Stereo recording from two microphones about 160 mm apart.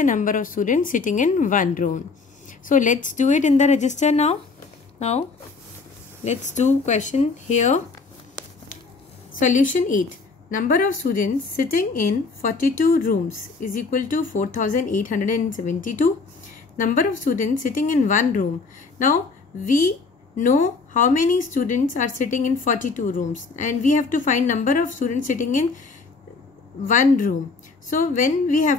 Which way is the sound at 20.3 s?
55° left (ahead or behind).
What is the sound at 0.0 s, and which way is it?
A woman's voice, 55° left (ahead or behind).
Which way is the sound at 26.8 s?
55° left (ahead or behind).